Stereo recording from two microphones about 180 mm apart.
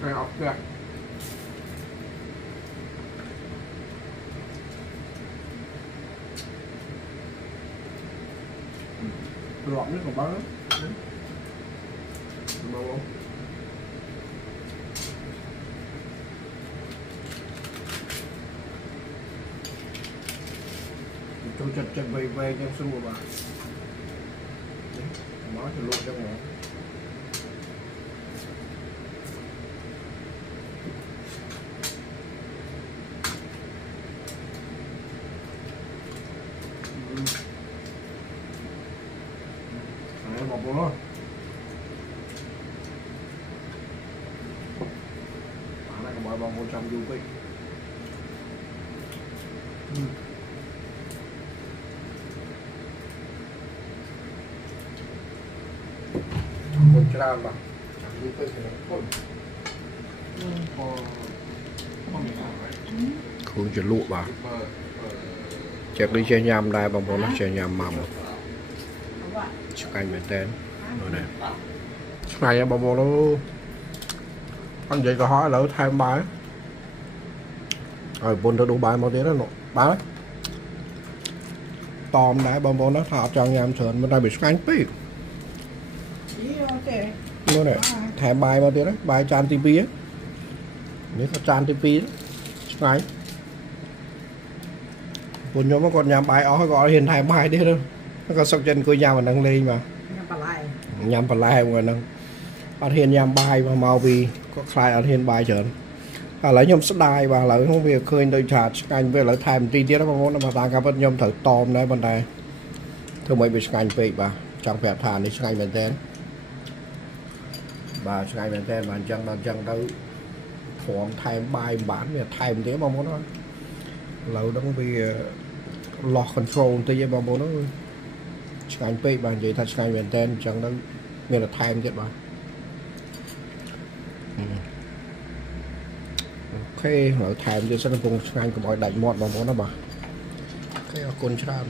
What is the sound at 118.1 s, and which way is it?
Speech, 10° right (ahead or behind).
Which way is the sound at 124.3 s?
40° right (ahead or behind).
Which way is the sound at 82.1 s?
40° right (ahead or behind).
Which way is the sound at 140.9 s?
25° right (ahead or behind).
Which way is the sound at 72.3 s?
5° right (ahead or behind).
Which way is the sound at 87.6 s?
35° right (ahead or behind).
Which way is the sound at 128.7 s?
30° right (ahead or behind).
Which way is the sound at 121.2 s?
25° right (ahead or behind).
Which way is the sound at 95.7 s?
50° right (ahead or behind).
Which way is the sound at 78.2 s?
20° right (ahead or behind).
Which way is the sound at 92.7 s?
30° right (ahead or behind).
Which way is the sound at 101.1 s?
40° right (ahead or behind).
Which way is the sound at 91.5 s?
25° right (ahead or behind).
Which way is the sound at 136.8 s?
45° right (ahead or behind).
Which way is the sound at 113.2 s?
30° right (ahead or behind).